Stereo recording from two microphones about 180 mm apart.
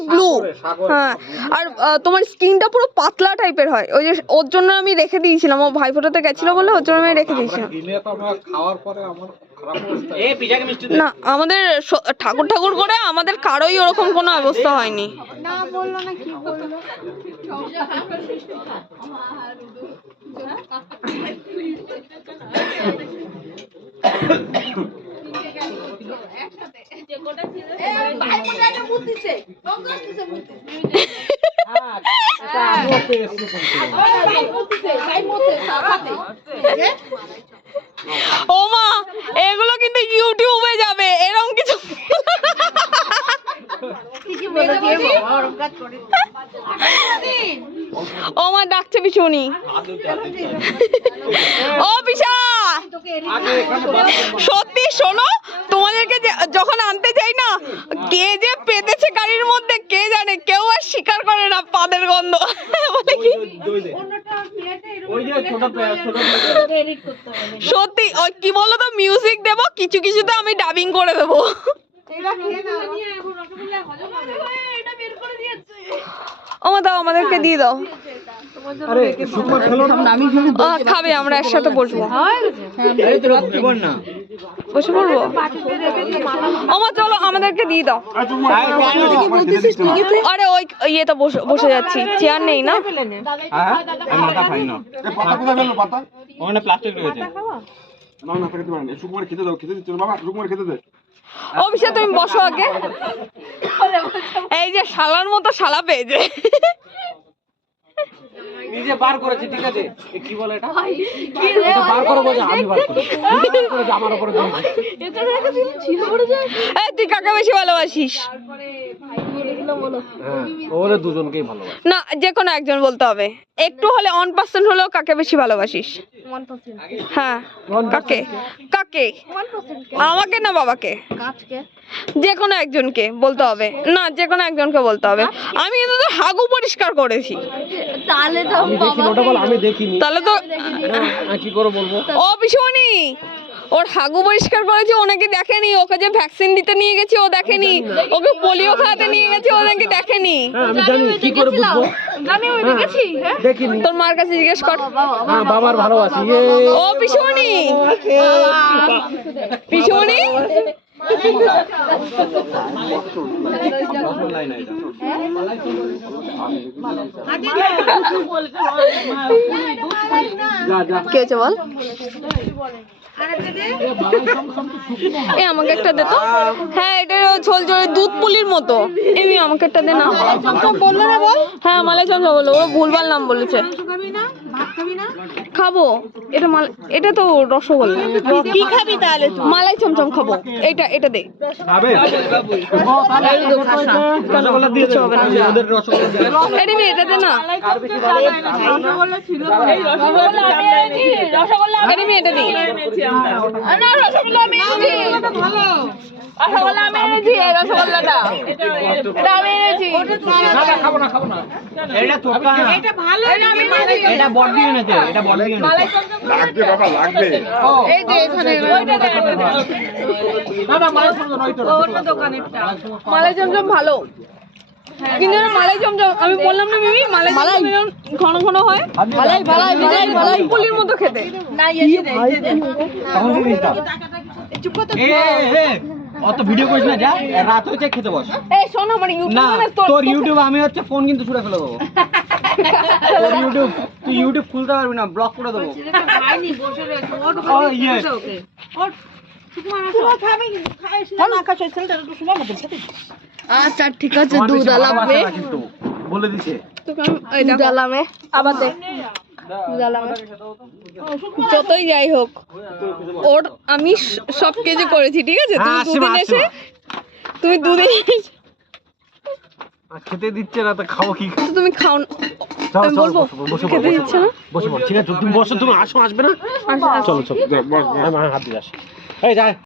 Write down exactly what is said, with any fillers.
Blue, হ্যাঁ। আর তোমার স্কিনটা পুরো পাতলা টাইপের হয়, ওই যে ওর জন্য আমি রেখে দিয়েছিলাম, ও ভাই ফোটাতে গেছিল বলে ওর জন্য আমি রেখে দিয়েছিলাম। না আমাদের ঠাকুর ঠাকুর করে আমাদের কারোই ওরকম কোনো অবস্থা হয়নি। ও মা, এগুলো কিন্তু ইউটিউবে যাবে, এরকম কিছু ও মা ডাকছে পিছুনি। ও পিসা সত্যি শোনো, তোমাদেরকে যখন আনতে যাই না, কে যে পেতেছে গাড়ির মধ্যে কে জানে, কেউ আর স্বীকার করে না পাদের গন্ধ। সত্যি ওই কি বলো তো, মিউজিক দেবো, কিছু কিছু তো আমি ডাবিং করে দেবো। ও দাও আমাদেরকে দিয়ে দাও, খাবে, আমরা একসাথে বসবো, বসে পড়বো। ওমা চলো আমাদেরকে দিয়ে দাও। আরে ওই ইয়েটা বসে বসে যাচ্ছি, চেয়ার নেই না। অভিষেক তুমি বসো আগে। এই যে শালার মতো শালা পেয়েছে, নিজে বার করেছে, ঠিক আছে। কি বলে এটা, এটা বার করে বোঝা, আমি বার করি, আমার উপরে দম আছে। এটা রেখে দিন ছিল পড়ে যায়। এই তুই কাকে বেশি ভালোবাসিস? তারপরে ভাই বলেছিল বলো। হ্যাঁ ওরে দুজনকেই ভালোবাসি। না যে কোনো একজন বলতে হবে, একটু হলে ওয়ান পার্সেন্ট হলেও কাকে বেশি ভালোবাসিস? One percent. হ্যাঁ কাকে কাকে? One percent. আমাকে না বাবাকে? কাজকে। যে কোনো একজনকে বলতে হবে, না যে কোনো একজনকে বলতে হবে। আমি কিন্তু তো হাগু পরিষ্কার করেছি, তাহলে তো আমি দেখিনি, তাহলে তো কি করে বলবো? ও পিছুনি, ওর হাগু পরিষ্কার করেছি, ওনাকে দেখেনি। ওকে যে ভ্যাকসিন দিতে নিয়ে গেছি ও দেখেনি, ওকে পোলিও খাওয়াতে নিয়ে গেছি ও নাকি দেখেনি। আমি জানি কি করে বুঝবো? জানি ওই দেখেছি, হ্যাঁ দেখিনি। তোর মার কাছে জিজ্ঞেস কর। হ্যাঁ বাবার ভালোবাসি। ও পিছুনি, পিছুনি কে বল? এ আমাকে একটা দে তো। হ্যাঁ এটা ঝোল ঝোল দুধ পুলির মতো, এমনি আমাকে একটা দে না। বললো না বল। হ্যাঁ মালাই চমচম বললো, ও ভুলভাল নাম বলেছে। খাবো এটা, মাল এটা তো রসগোল্লা। কি খাবি তাহলে? মালাই চমচম খাবো। এটা এটা দে। এটা দে না, এটা দি। রসগোল্লা আমি এনেছি, এই রসগোল্লাটা এটা আমি এনেছি। না খাবো না, খাবো না। এটা তোকা, এটা ভালো, এটা বড় দিয়ে এনেছে, এটা বড় দিয়ে এনেছে। লাগবে বাবা লাগবে। এই যে এখানে ওইটা দে বাবা, মালাই চমচম ওইটা, অন্য দোকানেরটা। মালাই চমচম ভালো, কিন্তু মালাই চমচম আমি বললাম না মিমি, মালাই চমচম ঘন ঘন হয়, মালাই মালাই মালাই পুলির মতো খেতে। না এই দে এই দে তখন দিবি তা। চুপ কর তো। এ এ অত ভিডিও করিস না, যা রাত হইছে খেতে বস। এই শোন আমার ইউটিউবে তোর ইউটিউব আমি হচ্ছে ফোন কিন্তু ছুড়ে ফেলে দেবো। তোর ইউটিউব তুই ইউটিউব খুলতে পারবি না, ব্লক করে দেবো। ভাইনি বসে রয়েছে, ওট বসে ওকে ওট সুকুমার আসো। তুই খাবি খাইস না, না খাইস সেলটা তো সুমা মত খেতে। আচ্ছা ঠিক আছে, দুধ আলামে বলে দিছে তোকে। এই দুধ আলামে আবার দে, দুধ আলামে যতই যাই হোক ওর আমি সব কিছু করেছি, ঠিক আছে? তুমি দুদিন এসে তুমি দুদিন খেতে দিচ্ছে না তো খাও কি? তুমি খাও, আমি বলবো খেতে দিচ্ছে না। বসে বল, ঠিক আছে তুমি বসো, তুমি আসো, আসবে না? চলো চলো বস, আমি হাত দিয়ে আসি। এই যা।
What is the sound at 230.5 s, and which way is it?
A woman's voice, 25° right (ahead or behind).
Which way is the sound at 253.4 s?
60° right (ahead or behind).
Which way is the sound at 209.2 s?
40° right (ahead or behind).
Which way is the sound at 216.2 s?
60° left (ahead or behind).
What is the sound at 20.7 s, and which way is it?
Speech, 55° right (ahead or behind).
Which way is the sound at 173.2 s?
50° left (ahead or behind).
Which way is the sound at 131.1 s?
15° right (ahead or behind).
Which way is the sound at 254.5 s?
70° right (ahead or behind).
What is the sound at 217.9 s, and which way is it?
Speech, 60° right (ahead or behind).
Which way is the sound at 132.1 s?
15° left (ahead or behind).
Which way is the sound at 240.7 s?
25° right (ahead or behind).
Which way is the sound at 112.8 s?
Centre (ahead or behind).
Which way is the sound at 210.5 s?
90° right.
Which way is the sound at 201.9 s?
30° left (ahead or behind).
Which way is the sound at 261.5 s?
45° right (ahead or behind).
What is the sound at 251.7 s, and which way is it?
A woman's voice, 60° right (ahead or behind).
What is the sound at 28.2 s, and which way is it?
A woman's voice, 55° left (ahead or behind).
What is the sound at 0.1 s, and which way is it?
Speech, 25° right (ahead or behind).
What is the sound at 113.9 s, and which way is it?
A woman's voice, 20° right (ahead or behind).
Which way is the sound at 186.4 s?
45° left (ahead or behind).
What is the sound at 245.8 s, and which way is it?
Speech, 40° right (ahead or behind).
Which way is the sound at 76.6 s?
10° right (ahead or behind).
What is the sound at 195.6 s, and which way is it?
A woman's voice, 45° left (ahead or behind).